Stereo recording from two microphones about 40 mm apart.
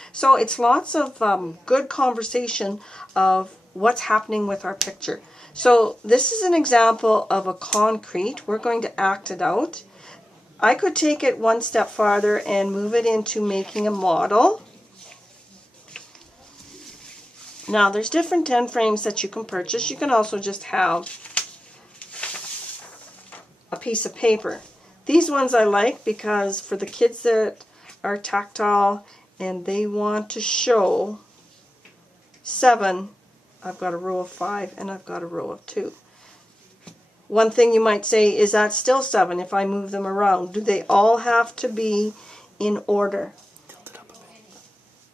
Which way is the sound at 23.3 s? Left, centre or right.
Left.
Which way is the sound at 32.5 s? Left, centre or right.
Centre.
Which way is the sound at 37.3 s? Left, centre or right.
Left.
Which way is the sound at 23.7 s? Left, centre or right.
Left.